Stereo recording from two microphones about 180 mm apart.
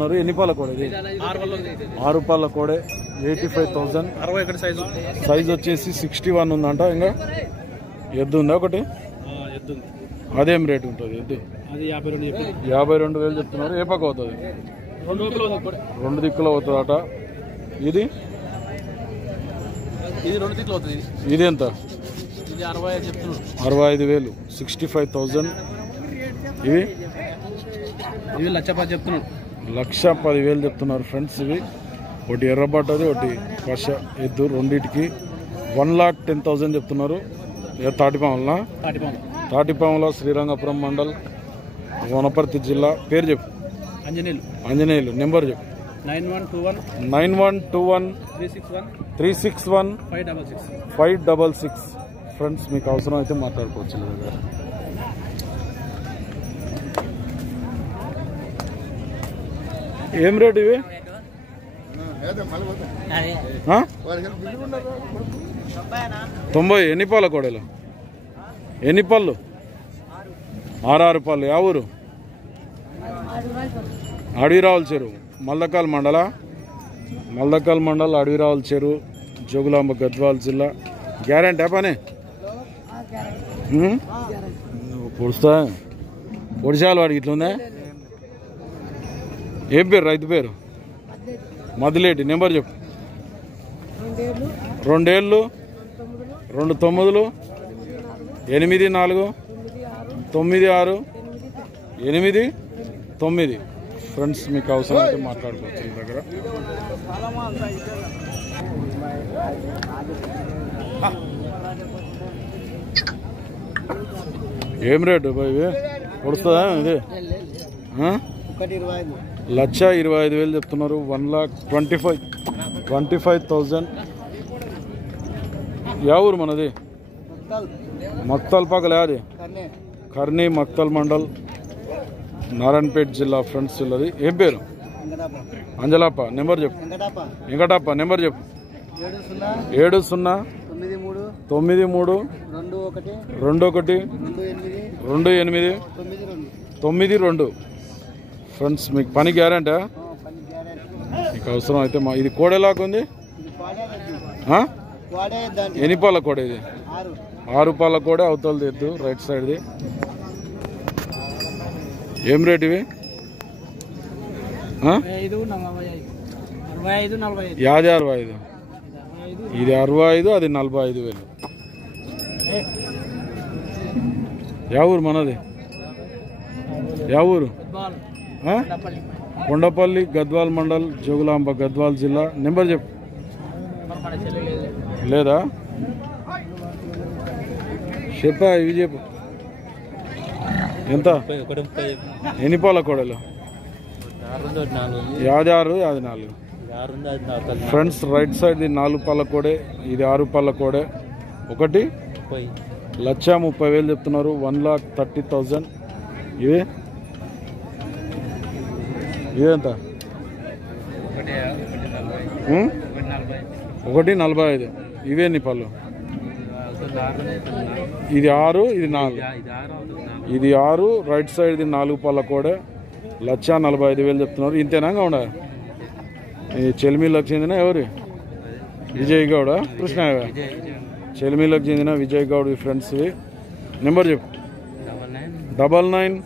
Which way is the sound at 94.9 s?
Centre (ahead or behind).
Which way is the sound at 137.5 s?
10° left (ahead or behind).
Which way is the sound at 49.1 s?
10° left (ahead or behind).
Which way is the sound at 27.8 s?
65° left (ahead or behind).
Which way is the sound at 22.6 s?
25° left (ahead or behind).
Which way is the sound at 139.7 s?
5° left (ahead or behind).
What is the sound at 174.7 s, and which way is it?
Speech, centre (ahead or behind).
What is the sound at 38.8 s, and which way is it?
Speech, 50° left (ahead or behind).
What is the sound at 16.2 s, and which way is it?
A man's voice, 10° left (ahead or behind).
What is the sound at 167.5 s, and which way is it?
Speech, 5° left (ahead or behind).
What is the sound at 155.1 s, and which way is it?
A man's voice, 40° left (ahead or behind).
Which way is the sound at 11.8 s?
40° left (ahead or behind).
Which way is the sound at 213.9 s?
Centre (ahead or behind).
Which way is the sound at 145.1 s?
5° left (ahead or behind).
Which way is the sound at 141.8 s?
10° left (ahead or behind).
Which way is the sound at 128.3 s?
15° left (ahead or behind).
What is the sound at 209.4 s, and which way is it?
Speech, 10° right (ahead or behind).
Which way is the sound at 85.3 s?
10° right (ahead or behind).